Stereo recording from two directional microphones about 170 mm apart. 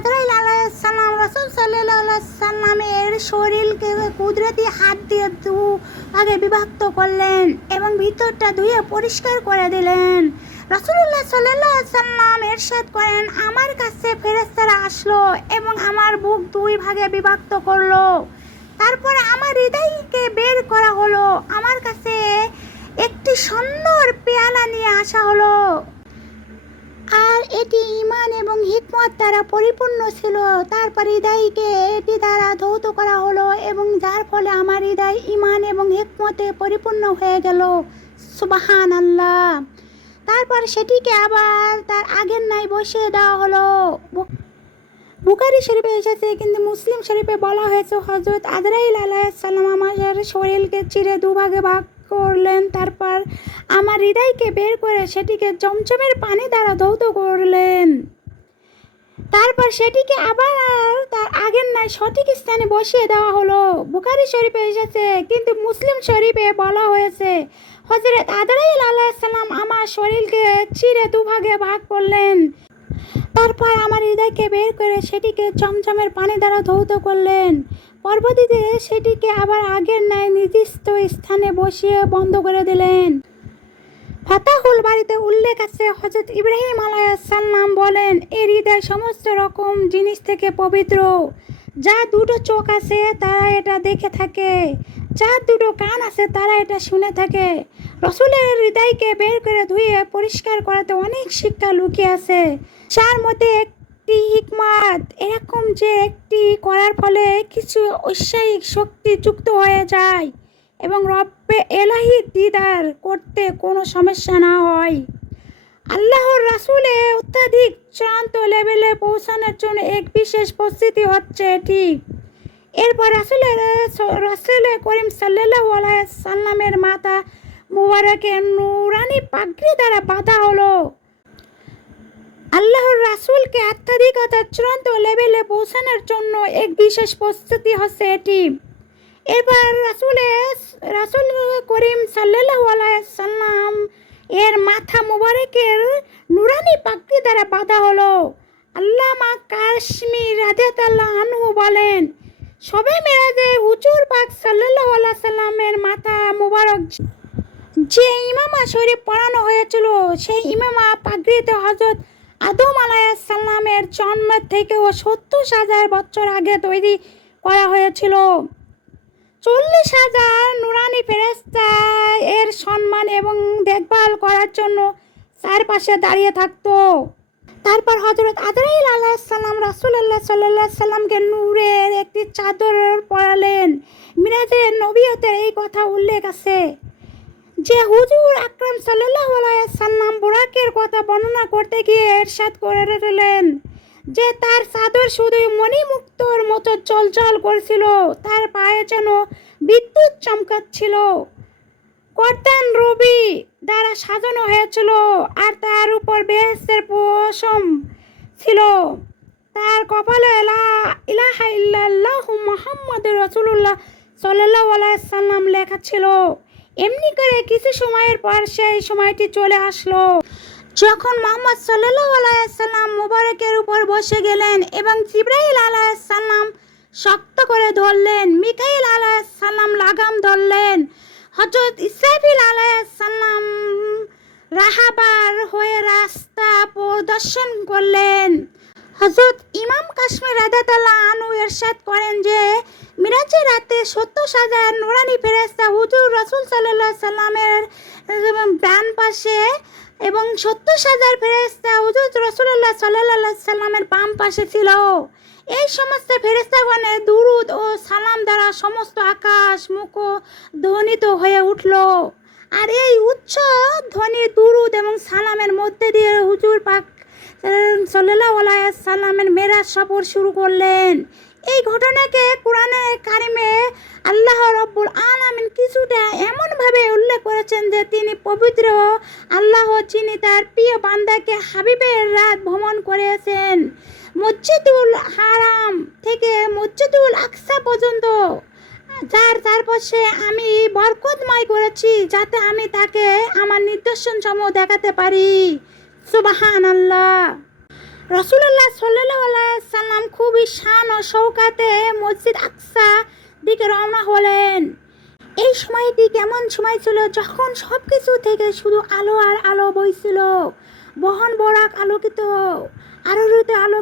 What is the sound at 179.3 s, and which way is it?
A child's voice, 20° left (ahead or behind).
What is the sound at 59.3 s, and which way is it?
Speech, 30° left (ahead or behind).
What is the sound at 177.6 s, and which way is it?
Speech, 25° left (ahead or behind).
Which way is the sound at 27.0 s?
30° left (ahead or behind).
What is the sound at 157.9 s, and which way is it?
Child singing, 30° left (ahead or behind).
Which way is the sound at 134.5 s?
35° left (ahead or behind).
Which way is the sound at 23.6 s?
10° left (ahead or behind).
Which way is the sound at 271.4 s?
20° left (ahead or behind).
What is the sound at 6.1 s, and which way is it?
A woman's voice, 20° left (ahead or behind).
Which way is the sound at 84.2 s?
30° left (ahead or behind).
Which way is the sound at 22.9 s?
15° left (ahead or behind).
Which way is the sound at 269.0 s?
15° left (ahead or behind).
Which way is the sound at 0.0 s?
20° left (ahead or behind).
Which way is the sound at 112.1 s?
35° left (ahead or behind).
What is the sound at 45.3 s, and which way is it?
Speech, 30° left (ahead or behind).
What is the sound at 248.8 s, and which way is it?
A child's voice, 20° left (ahead or behind).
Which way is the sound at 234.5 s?
30° left (ahead or behind).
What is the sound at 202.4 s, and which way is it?
A child's voice, 30° left (ahead or behind).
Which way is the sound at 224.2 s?
25° left (ahead or behind).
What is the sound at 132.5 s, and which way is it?
Speech, 35° left (ahead or behind).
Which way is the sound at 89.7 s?
20° left (ahead or behind).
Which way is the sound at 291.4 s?
20° left (ahead or behind).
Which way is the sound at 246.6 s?
20° left (ahead or behind).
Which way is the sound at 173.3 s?
25° left (ahead or behind).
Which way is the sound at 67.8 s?
30° left (ahead or behind).